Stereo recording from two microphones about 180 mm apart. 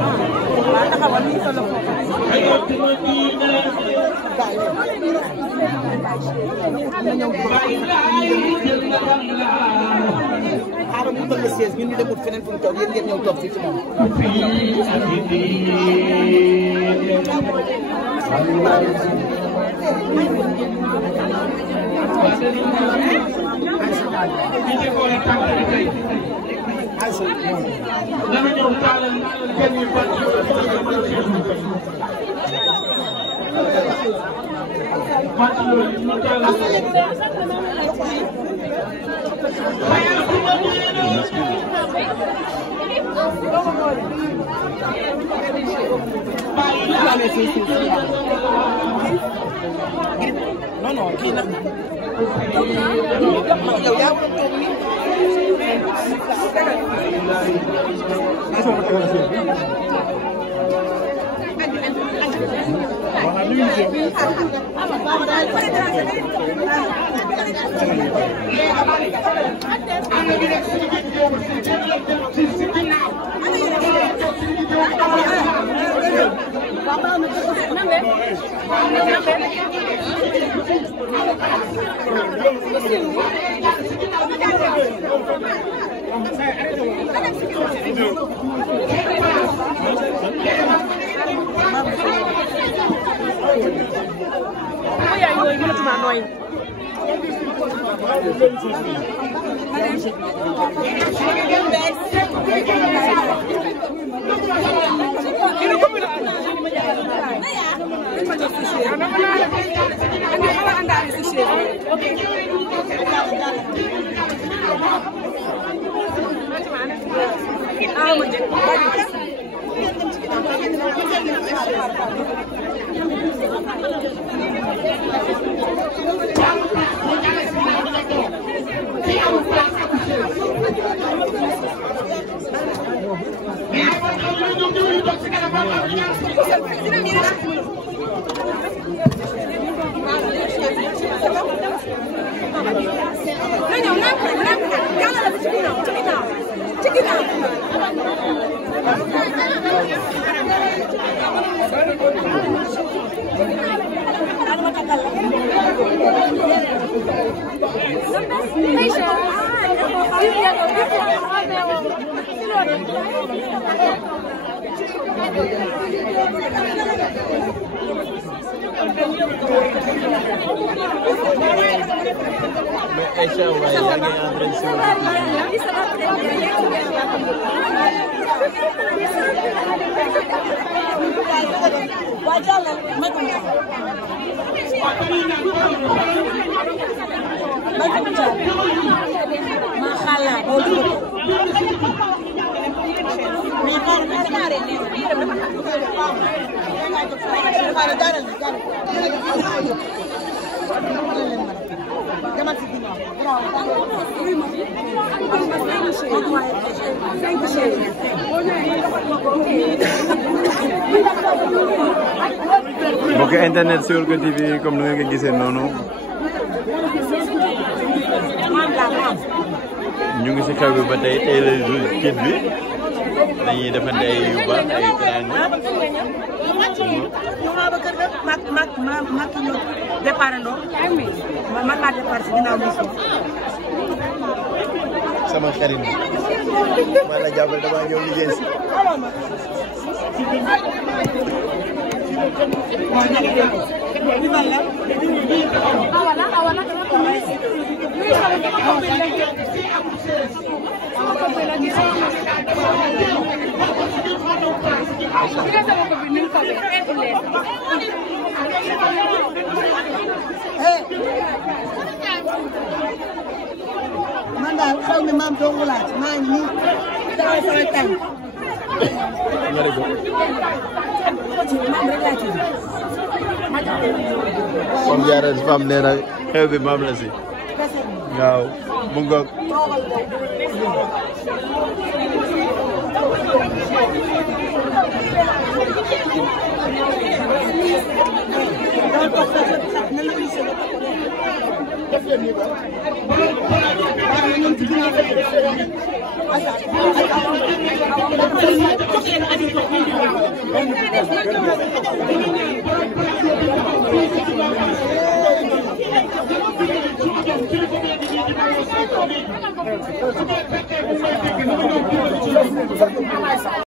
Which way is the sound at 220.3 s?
10° left (ahead or behind).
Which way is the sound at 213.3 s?
15° left (ahead or behind).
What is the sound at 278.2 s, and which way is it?
Speech, 10° right (ahead or behind).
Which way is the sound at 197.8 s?
25° left (ahead or behind).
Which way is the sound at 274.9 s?
25° left (ahead or behind).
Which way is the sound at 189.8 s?
25° left (ahead or behind).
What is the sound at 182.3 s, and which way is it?
Speech, 35° left (ahead or behind).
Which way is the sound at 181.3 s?
40° left (ahead or behind).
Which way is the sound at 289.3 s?
35° left (ahead or behind).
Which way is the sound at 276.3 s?
5° left (ahead or behind).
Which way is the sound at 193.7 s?
35° left (ahead or behind).